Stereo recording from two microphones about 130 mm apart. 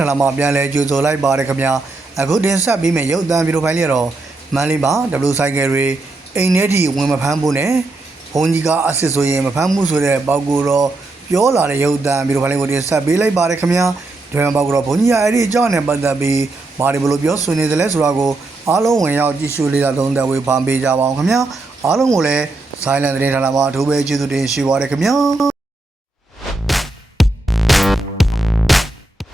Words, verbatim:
Lama Biale Juzo like Baracamia, a good inside be made out than Virupalero, Maliba, the Blue Sagari, a neti women Pambune, Hondiga Assissoyam Pamus with a Baguro, Yola, the Yod than Virupalego inside be like Baracamia, Baguro Ponia, Eddie John and Bandabi, Maribolo Biosun is the less rago, Alo when out usually that on the way Pambi Java Camia, Alomole, silent Renalama to wage to the Shivaracamia.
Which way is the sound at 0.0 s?
10° right (ahead or behind).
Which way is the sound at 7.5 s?
20° right (ahead or behind).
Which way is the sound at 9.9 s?
15° right (ahead or behind).